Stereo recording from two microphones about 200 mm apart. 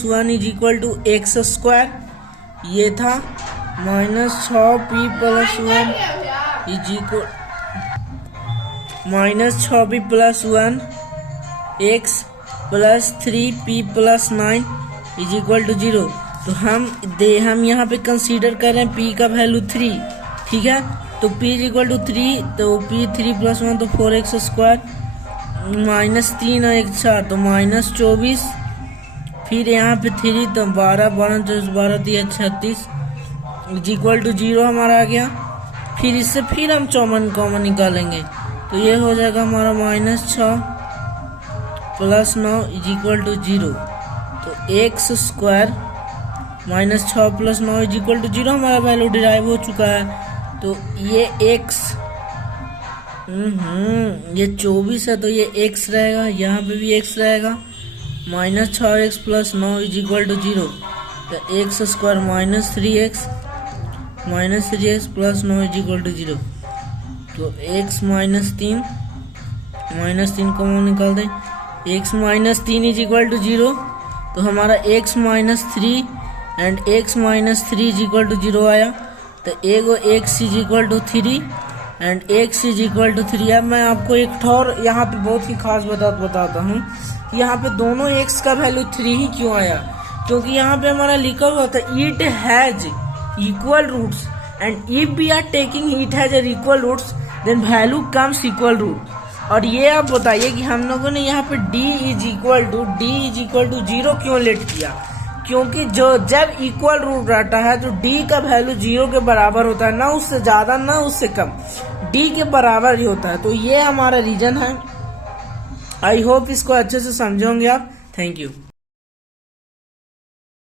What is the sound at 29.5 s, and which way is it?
Speech, 35° right (ahead or behind).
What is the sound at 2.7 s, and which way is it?
Speech, 25° right (ahead or behind).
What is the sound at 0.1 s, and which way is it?
Speech, 40° right (ahead or behind).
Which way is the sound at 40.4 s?
35° right (ahead or behind).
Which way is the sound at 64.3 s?
35° right (ahead or behind).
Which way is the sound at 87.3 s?
15° right (ahead or behind).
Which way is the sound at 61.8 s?
35° right (ahead or behind).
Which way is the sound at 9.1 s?
35° right (ahead or behind).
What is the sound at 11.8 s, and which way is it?
Speech, 30° right (ahead or behind).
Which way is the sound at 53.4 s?
35° right (ahead or behind).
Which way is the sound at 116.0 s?
10° right (ahead or behind).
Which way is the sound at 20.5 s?
30° right (ahead or behind).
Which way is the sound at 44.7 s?
35° right (ahead or behind).